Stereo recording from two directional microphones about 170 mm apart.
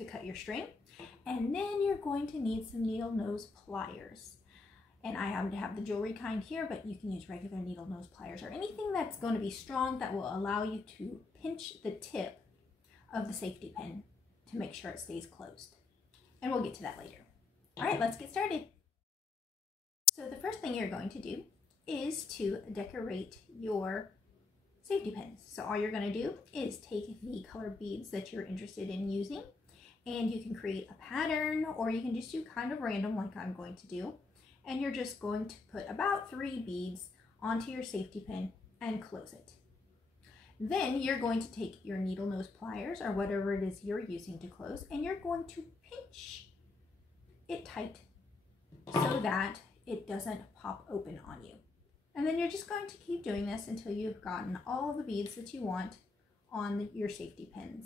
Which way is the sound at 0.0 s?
Centre (ahead or behind).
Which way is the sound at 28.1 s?
Centre (ahead or behind).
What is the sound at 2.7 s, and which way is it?
A woman's voice, 10° left (ahead or behind).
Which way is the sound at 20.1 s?
5° left (ahead or behind).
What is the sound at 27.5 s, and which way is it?
Speech, 20° left (ahead or behind).